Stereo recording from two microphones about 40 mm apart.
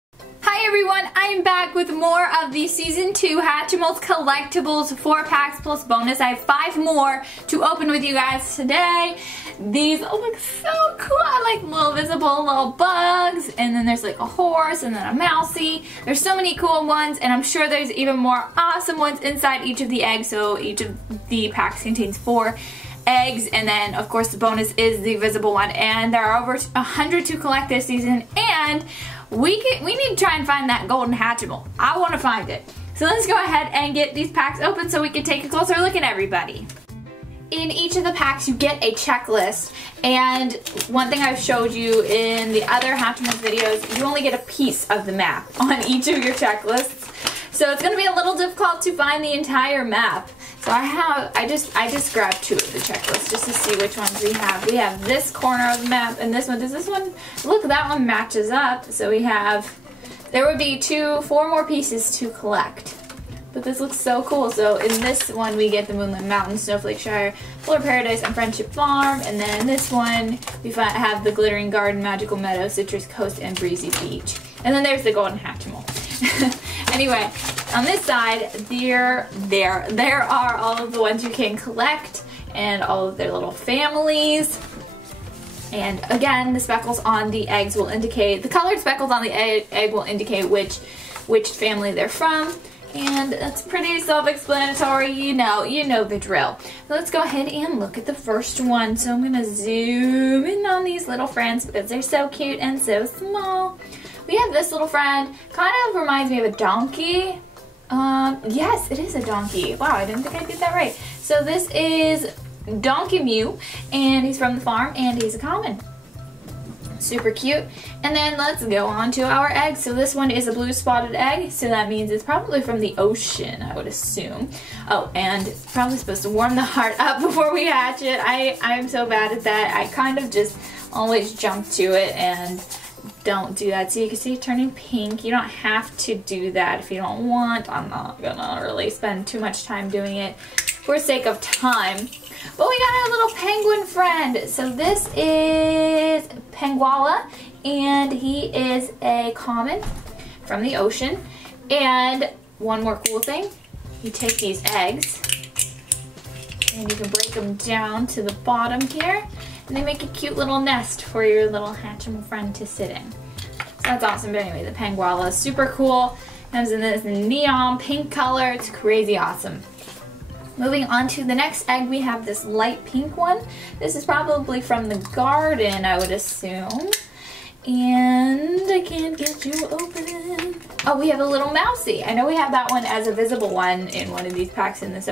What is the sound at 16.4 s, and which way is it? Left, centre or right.
A woman's voice, centre.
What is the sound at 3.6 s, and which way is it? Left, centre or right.
A woman's voice, right.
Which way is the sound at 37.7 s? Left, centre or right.
Right.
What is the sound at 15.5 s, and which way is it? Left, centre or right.
A woman's voice, right.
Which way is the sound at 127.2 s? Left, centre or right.
Centre.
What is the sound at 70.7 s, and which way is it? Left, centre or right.
A woman's voice, centre.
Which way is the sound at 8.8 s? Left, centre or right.
Centre.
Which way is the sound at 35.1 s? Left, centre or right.
Right.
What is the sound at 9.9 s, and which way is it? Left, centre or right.
A woman's voice, centre.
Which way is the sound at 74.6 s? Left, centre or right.
Centre.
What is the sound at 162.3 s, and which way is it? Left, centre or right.
A woman's voice, centre.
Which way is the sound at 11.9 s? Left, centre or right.
Right.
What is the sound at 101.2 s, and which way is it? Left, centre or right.
A woman's voice, centre.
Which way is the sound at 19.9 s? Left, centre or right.
Centre.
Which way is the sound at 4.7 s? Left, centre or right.
Right.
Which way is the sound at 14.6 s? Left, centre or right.
Right.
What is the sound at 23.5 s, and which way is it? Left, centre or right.
A woman's voice, centre.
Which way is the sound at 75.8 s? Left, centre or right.
Centre.